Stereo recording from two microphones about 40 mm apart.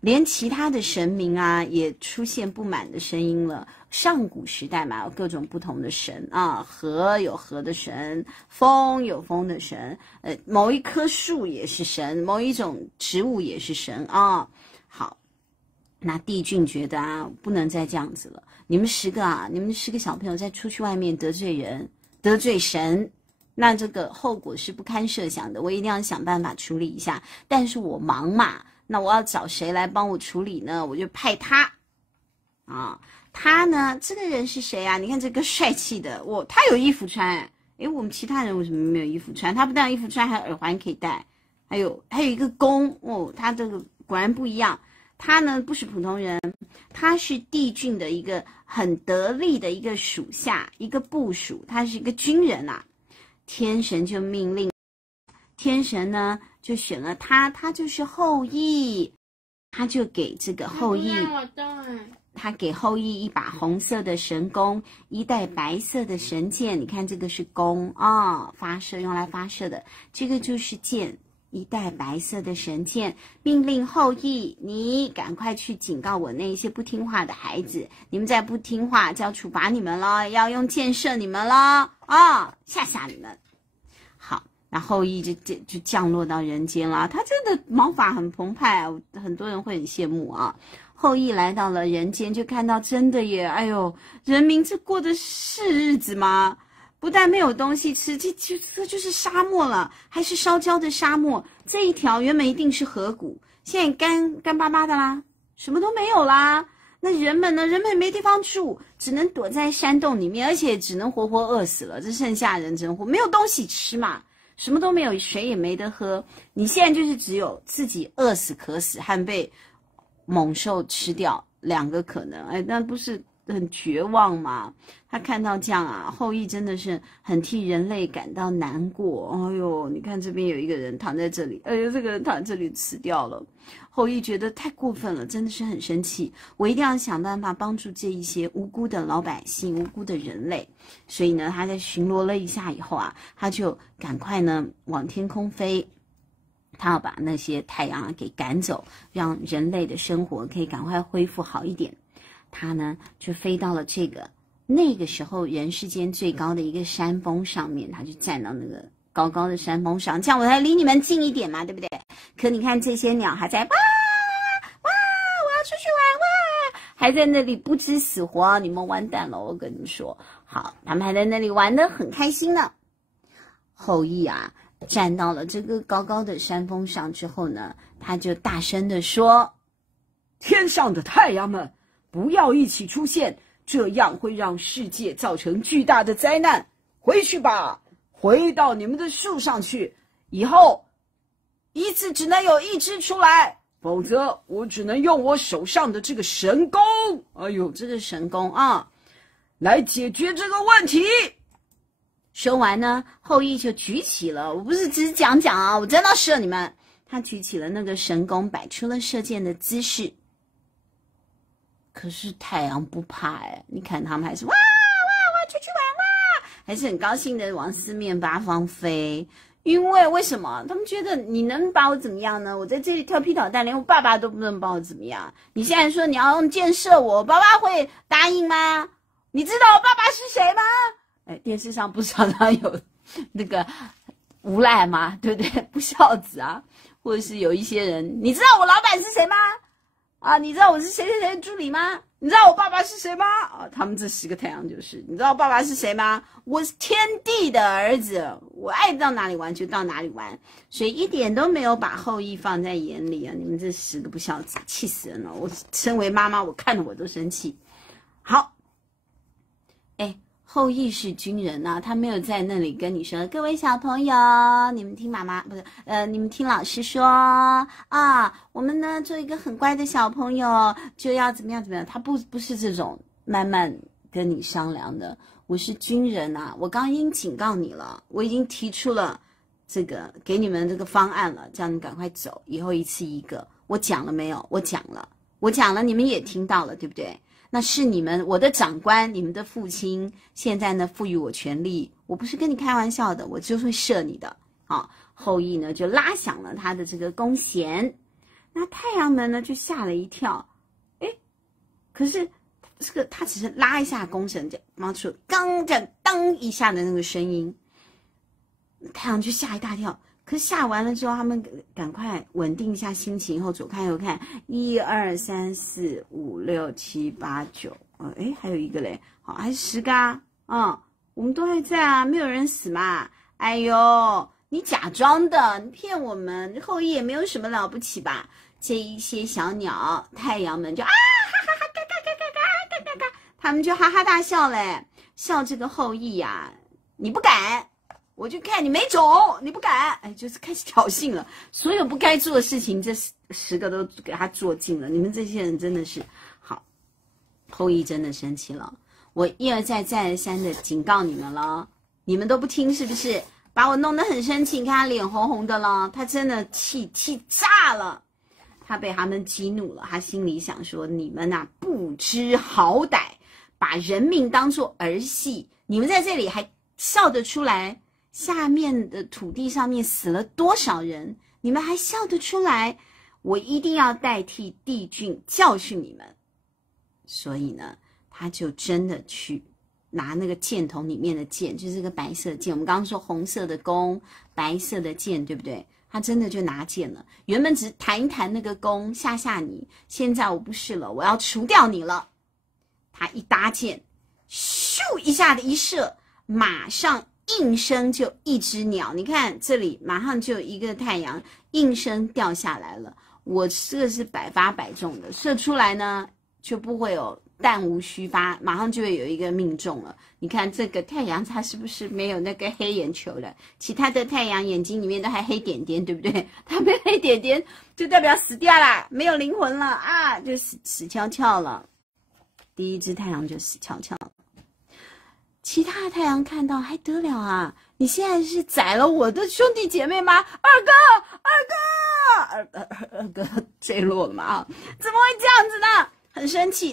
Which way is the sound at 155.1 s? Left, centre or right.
Right.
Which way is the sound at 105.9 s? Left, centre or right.
Right.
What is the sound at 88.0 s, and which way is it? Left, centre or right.
Speech, left.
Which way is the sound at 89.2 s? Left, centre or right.
Left.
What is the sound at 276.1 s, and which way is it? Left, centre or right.
Speech, centre.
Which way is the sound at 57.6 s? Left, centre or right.
Left.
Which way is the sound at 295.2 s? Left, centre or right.
Right.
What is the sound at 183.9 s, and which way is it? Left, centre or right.
Speech, right.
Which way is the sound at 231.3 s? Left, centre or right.
Left.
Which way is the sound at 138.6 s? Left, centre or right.
Centre.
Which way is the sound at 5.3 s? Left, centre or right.
Left.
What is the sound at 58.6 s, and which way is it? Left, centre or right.
A woman's voice, centre.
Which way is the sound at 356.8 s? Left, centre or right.
Right.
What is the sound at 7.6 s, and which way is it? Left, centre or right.
Speech, left.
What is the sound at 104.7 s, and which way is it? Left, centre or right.
A woman's voice, right.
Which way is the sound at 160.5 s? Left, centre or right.
Centre.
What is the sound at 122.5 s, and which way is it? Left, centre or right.
A woman's voice, right.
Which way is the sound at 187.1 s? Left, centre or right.
Right.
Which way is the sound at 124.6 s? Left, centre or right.
Centre.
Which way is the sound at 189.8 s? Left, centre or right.
Right.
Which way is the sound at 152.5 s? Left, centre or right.
Right.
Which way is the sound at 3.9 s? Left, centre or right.
Left.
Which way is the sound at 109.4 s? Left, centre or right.
Right.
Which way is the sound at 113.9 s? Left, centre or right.
Right.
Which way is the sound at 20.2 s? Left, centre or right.
Left.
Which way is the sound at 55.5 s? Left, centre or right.
Left.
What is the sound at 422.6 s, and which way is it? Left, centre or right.
Speech, right.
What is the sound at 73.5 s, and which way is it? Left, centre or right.
Speech, centre.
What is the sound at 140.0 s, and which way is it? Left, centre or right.
Speech, left.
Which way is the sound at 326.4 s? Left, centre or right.
Right.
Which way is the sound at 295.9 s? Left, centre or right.
Right.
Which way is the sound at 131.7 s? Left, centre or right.
Right.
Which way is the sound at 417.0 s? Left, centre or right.
Centre.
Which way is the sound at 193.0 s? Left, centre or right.
Right.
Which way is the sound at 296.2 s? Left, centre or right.
Right.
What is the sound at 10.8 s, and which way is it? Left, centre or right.
Speech, left.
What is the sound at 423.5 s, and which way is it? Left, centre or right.
Speech, centre.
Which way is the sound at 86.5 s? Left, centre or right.
Centre.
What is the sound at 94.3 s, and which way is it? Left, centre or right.
Speech, centre.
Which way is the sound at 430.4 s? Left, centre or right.
Right.